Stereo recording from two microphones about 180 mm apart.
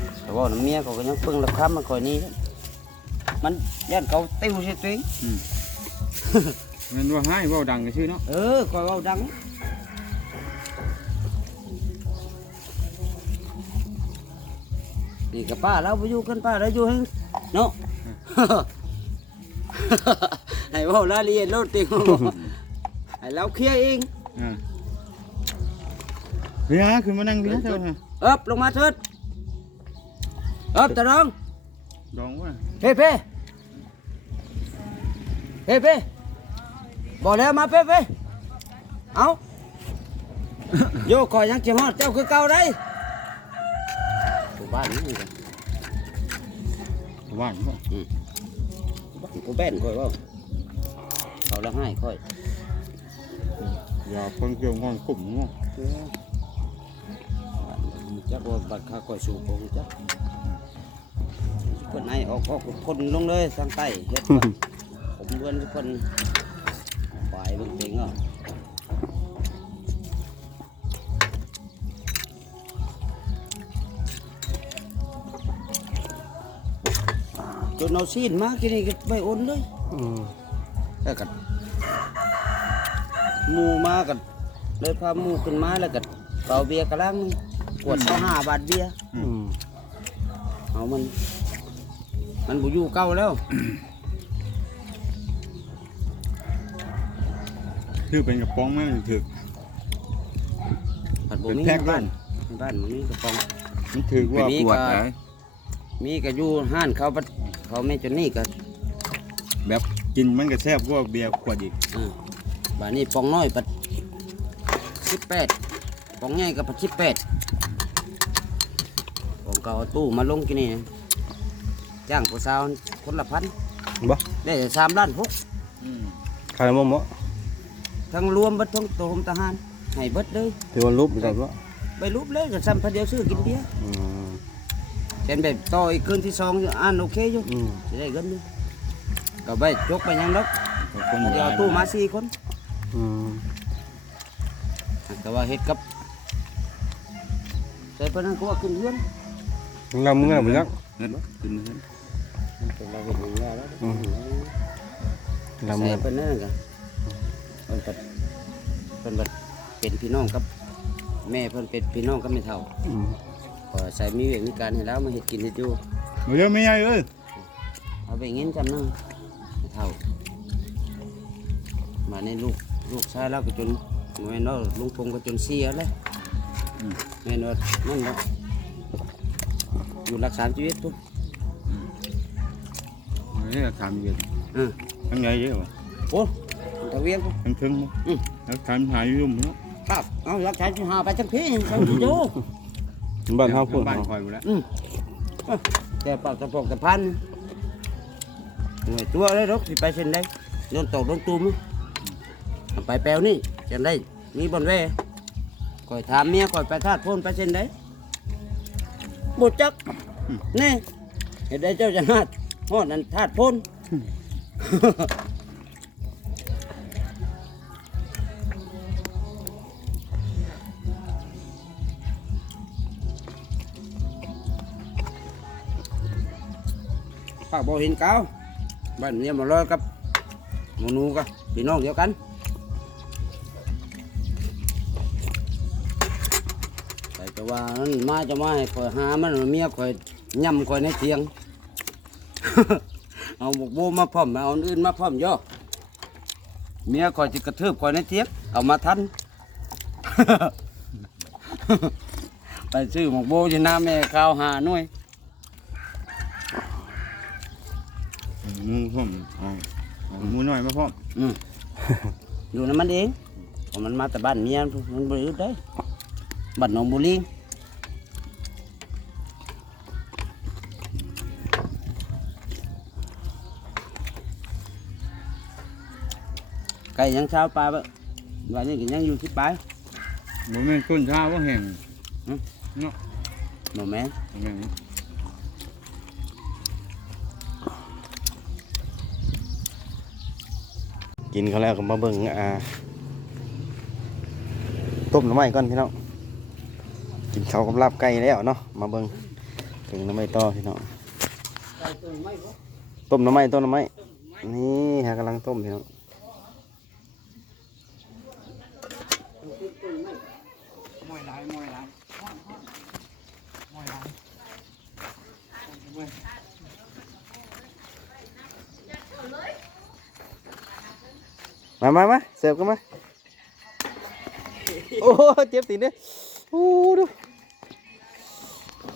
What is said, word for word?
แต่ว่าน้ำเมียเขาก็ยังปึ้งรับคำมาคอยนี้มันย่านเขาติ้วใช่ไหมมันว่าให้ว่าดังกันชื่อเนาะเออคอยว่าดังนี่กับป้าเราไปอยู่กันป้าเราอยู่ให้เนาะให้ว่าละเอียดโลดติงให้เราเคลียร์เองเฮ้ยคือมานั่งเฮ้ยเจ้าฮะเอ๊บลงมาเถิดเอ๊บตะดองดองวะเพ่เพ่เพ่เพ่บอกแล้วมาเพ่เพ่เอาโยคอยยังเจ็บหอดเจ้าคือเก่าได้ถูกบ้านนี่กันถูกบ้านมั้งอืมกูแป้นคอยว่าเขาละให้คอยอย่าคนเกี่ยวงอนกลุ่มมั้งจักว่าบัดข้าคอยสูบโป่งจักคนไหนออกออกคนลงเลยทางใต้เฮ็ดผมเพื่อนทุกคนฝ่ายบึงเต็งอ่ะจนเอาซีนมากที่นี่ก็ไปอ้นเลยแล้วกันมูมากันเลยพามูขึ้นมาแล้วกันเป่าเบียร์กระลังขวดเอาห้าบาทเบียร์เอามันมันบุยู่เก่าแล้วคือเป็นกระป๋องไหมมันถึกเป็นแพ็คบ้านบ้านมันมีกระป๋องมันถือว่าขวดไหนมีกระยูห้านเขาเขาไม่จนนี่กันแบบกินมันก็แซ่บกว่าเบียร์ขวดอีกบ้านนี้ปองน้อยปัดสิบแปดปองใหญ่กับปัดสิบแปดปองเก่าตู้มาลงกินนี่จ้างผู้สาวคนละพันบ่ได้สามล้านพกใครมั่งบ่ทั้งรวมบัดทั้งตัวทหารให้เบิดเลยถือว่ารูปอะไรวะไปรูปเลยกับซ้ำพันเดียวซื้อกินเบียร์เป็นแบบต่อยคืนที่สองอันโอเคอยู่จะได้เงินด้วยก็ไปจกไปยังนักเดี๋ยวตู้มาสี่คนแต่ว่าเฮ็ดกับใส่ปนังก็ว่าขึ้นเรือนเรามึงอะไรไปยักเงินขึ้นเรือนเราเห็นอย่างนี้แล้วใส่ปนังกันเป็นแบบเป็นแบบเป็นพี่น้องกับแม่เพิ่นเป็นพี่น้องกับแม่เฒ่าก็ใส่มีเวรมีการให้แล้วมาเห็ดกินเห็ดอยู่มาเยอะไม่ใหญ่เอ้ยเอาไปเงี้ยจำนึง เท่ามาในลูกลูกชายเราก็จนแม่นว่าลุงพงก็จนเสียเลยแม่นว่านั่นแหละอยู่รักษาชีวิตทุกนี่รักษาชีวิตอ่าทั้งไงเยอะวะโอ้ตะเวียนทั้งถึงอืมรักษาหายยุ่มเนาะครับเอารักษาชีวิตหาไปทั้งที่ทั้งที่ดูบ้านเฮาพูดบ้านคอยอยู่แล้วอืมแต่ปากตะปอกตะพันตัวได้รถสิไปเส้นได้โดนตกโดนตุ้มไปแปลวนี่จะได้มีบนเว่คอยถามเมียคอยไปธาตุพ่นไปเส้นได้บุจักนี่เห็นได้เจ้าจะนาดฮอดนั่นธาตุพ่นปากบ่เห็นเก้าบ้านเนี่ยมาเลยกับหมูนูกับพี่น้องเดียวกันแต่จะว่ามาจะมาให้คอยหามันเมียคอยย่ำคอยในเตียง เอาหมกโบมาพร้อมเอาอื่นมาพร้อมย่อเมียคอยจะกระทืบคอยในเตียงเอามาทัน ไปซื้อหมกโบจะน้ำแม่ข้าวหาหน่วยมูพ่อมมูน้อยมาพ่อมอยู่นั่นมันเองมันมาแต่บ้านเมียมันบริสุทธิ์ได้บ้านหนองบุรีไก่ยังเช้าปลาแบบนี้ก็ยังอยู่ที่ปลายหมูแมงต้นเช้าว่าแห้งเนาะหมูแมงกินเขาแล้วก็มาเบิ่งอ่าต้มน้ำมันก่อนพี่น้องกินข้าวกับลาบไก่แล้วเนาะมาเบิ่งถึงน้ำมันต่อพี่น้องต้มน้ำมันต้มน้ำมันนี่ฮะกำลังต้มพี่น้องมามามาเสิร์ฟกันมาโอ้เจ็บตีนเนี่ยโอ้ดู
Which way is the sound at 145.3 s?
15° right (ahead or behind).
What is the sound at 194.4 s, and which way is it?
Speech, 25° right (ahead or behind).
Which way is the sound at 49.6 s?
30° right (ahead or behind).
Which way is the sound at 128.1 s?
15° right (ahead or behind).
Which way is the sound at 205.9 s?
20° right (ahead or behind).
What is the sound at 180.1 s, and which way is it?
Speech, 30° right (ahead or behind).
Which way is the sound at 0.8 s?
Centre (ahead or behind).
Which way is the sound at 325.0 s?
30° right (ahead or behind).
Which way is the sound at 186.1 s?
20° right (ahead or behind).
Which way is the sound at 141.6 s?
20° right (ahead or behind).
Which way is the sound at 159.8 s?
15° right (ahead or behind).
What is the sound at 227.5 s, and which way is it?
Speech, 35° right (ahead or behind).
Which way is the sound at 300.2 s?
10° right (ahead or behind).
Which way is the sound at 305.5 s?
15° right (ahead or behind).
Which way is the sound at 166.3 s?
50° right (ahead or behind).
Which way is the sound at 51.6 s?
20° right (ahead or behind).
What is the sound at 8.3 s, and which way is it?
Speech, 35° right (ahead or behind).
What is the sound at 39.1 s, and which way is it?
Speech, 20° right (ahead or behind).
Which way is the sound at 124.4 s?
20° right (ahead or behind).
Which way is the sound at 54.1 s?
55° right (ahead or behind).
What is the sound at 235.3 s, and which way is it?
Biting, 40° right (ahead or behind).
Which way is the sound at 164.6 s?
20° right (ahead or behind).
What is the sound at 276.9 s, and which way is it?
Speech, 20° right (ahead or behind).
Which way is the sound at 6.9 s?
60° right (ahead or behind).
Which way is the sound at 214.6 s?
25° right (ahead or behind).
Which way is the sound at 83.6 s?
10° right (ahead or behind).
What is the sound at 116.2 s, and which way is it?
Speech, 25° right (ahead or behind).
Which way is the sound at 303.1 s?
10° right (ahead or behind).